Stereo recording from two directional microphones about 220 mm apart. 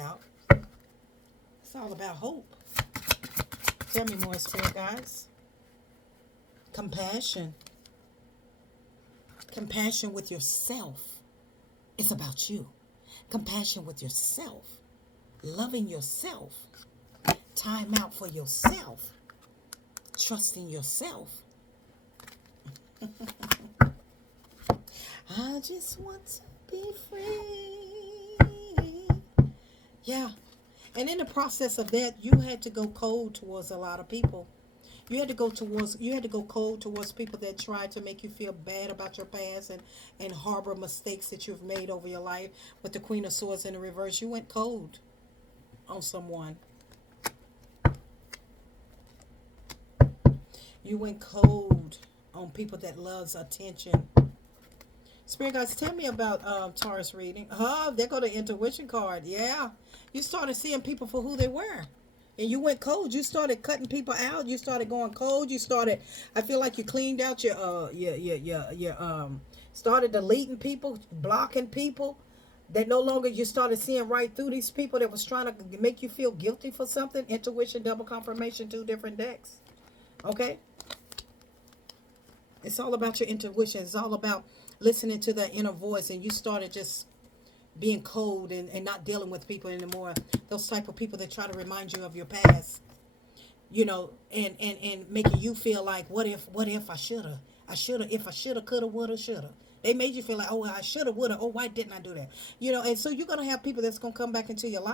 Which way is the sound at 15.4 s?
55° right (ahead or behind).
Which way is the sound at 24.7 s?
25° right (ahead or behind).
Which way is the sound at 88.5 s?
20° right (ahead or behind).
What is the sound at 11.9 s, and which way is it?
Speech, 55° right (ahead or behind).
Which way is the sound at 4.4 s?
Centre (ahead or behind).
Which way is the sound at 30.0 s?
25° right (ahead or behind).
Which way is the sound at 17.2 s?
15° left (ahead or behind).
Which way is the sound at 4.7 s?
20° right (ahead or behind).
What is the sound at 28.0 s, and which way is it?
Music, 20° right (ahead or behind).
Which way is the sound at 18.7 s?
15° right (ahead or behind).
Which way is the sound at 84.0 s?
20° right (ahead or behind).